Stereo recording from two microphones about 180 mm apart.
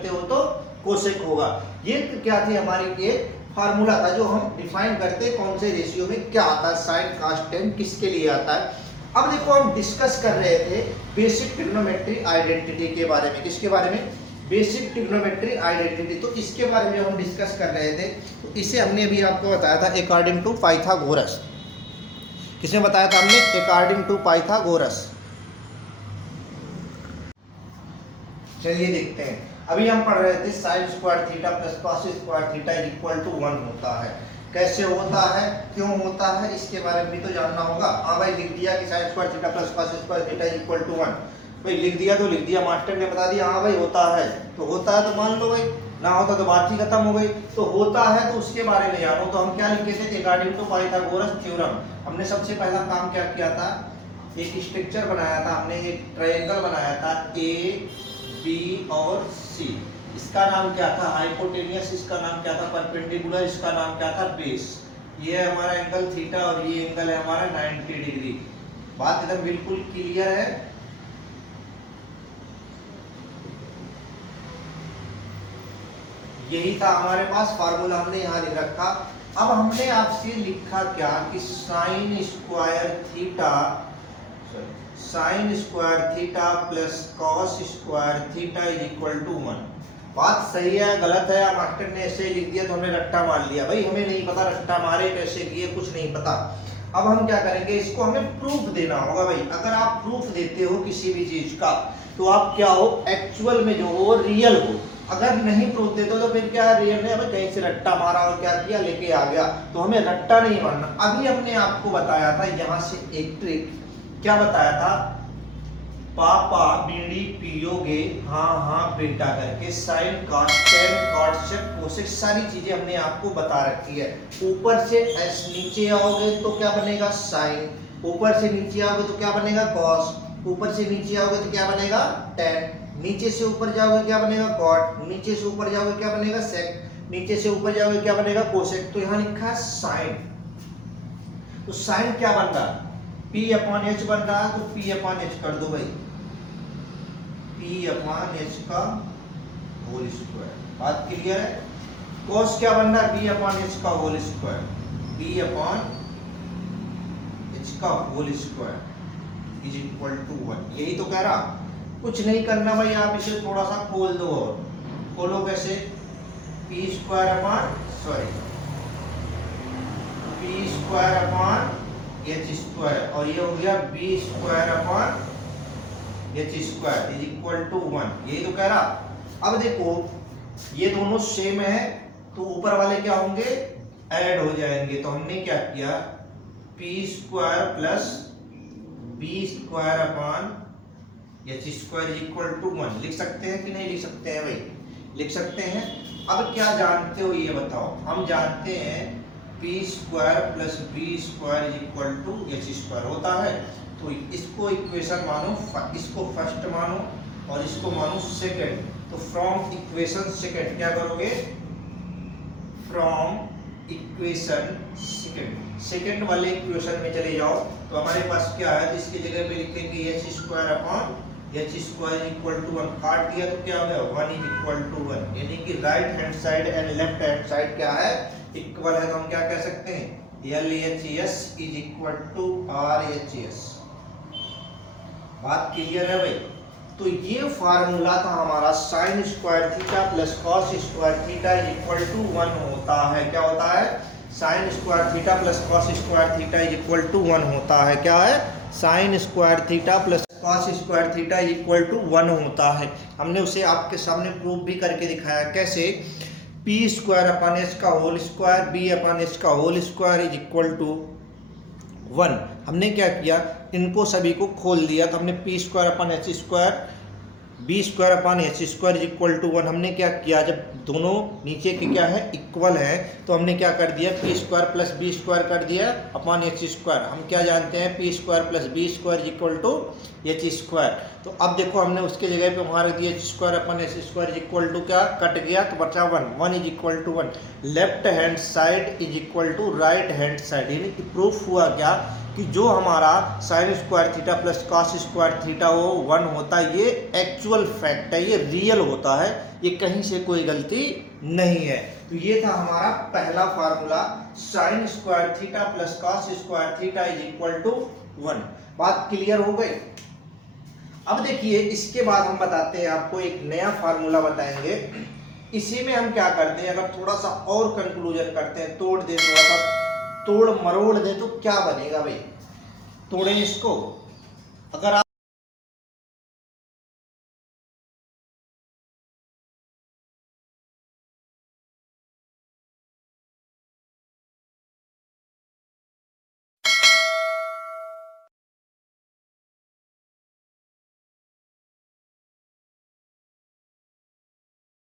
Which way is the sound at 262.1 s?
40° left (ahead or behind).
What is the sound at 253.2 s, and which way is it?
A man's voice, 35° left (ahead or behind).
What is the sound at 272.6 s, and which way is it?
A man's voice, 45° left (ahead or behind).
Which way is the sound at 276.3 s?
30° left (ahead or behind).